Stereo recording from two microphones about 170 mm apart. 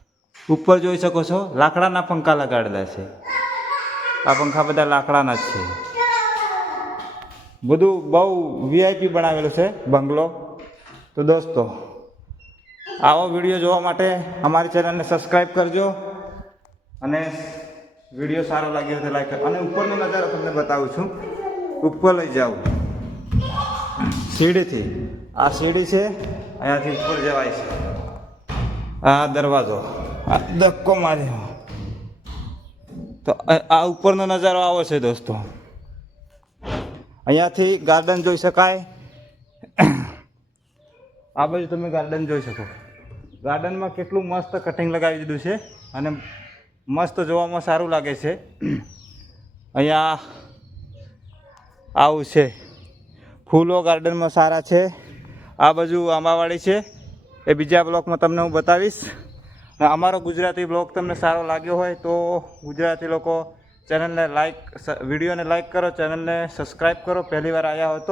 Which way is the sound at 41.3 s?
Centre (ahead or behind).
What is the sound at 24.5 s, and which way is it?
A man's voice, 20° right (ahead or behind).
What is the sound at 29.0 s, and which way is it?
A man's voice, 5° right (ahead or behind).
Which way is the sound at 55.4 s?
Centre (ahead or behind).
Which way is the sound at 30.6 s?
25° right (ahead or behind).